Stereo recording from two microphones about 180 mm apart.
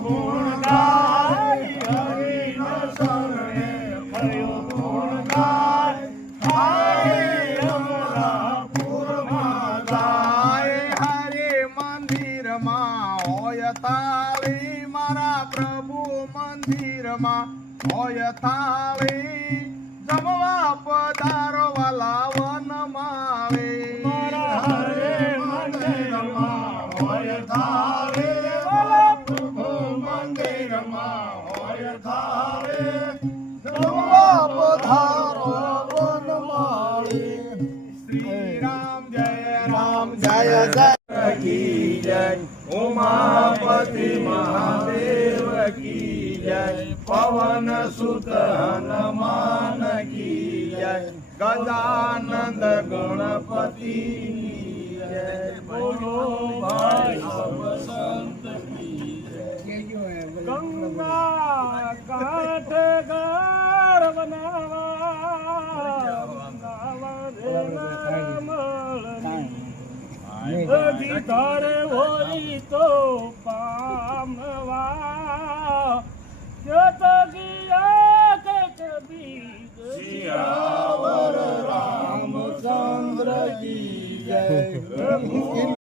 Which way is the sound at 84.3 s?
50° right (ahead or behind).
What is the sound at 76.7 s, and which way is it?
Male singing, 5° right (ahead or behind).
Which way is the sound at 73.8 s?
15° right (ahead or behind).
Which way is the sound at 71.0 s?
15° right (ahead or behind).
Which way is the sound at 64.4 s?
15° right (ahead or behind).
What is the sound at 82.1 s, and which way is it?
A capella, 50° right (ahead or behind).